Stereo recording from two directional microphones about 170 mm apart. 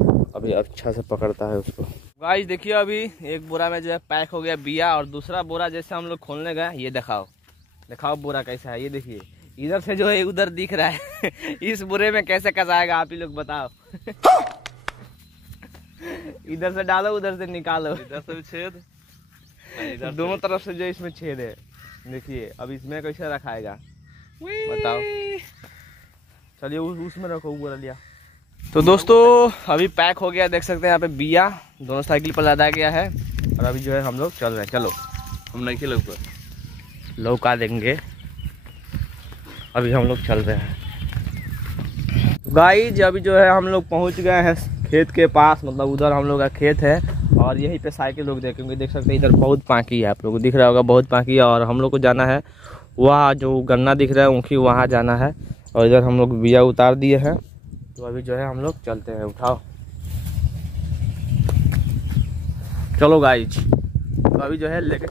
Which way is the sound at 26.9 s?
40° left (ahead or behind).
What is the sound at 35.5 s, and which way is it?
Speech, 5° right (ahead or behind).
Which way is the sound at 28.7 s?
5° left (ahead or behind).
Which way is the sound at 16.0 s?
Centre (ahead or behind).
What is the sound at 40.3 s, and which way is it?
Speech, 15° right (ahead or behind).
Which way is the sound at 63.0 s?
5° right (ahead or behind).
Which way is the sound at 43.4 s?
10° left (ahead or behind).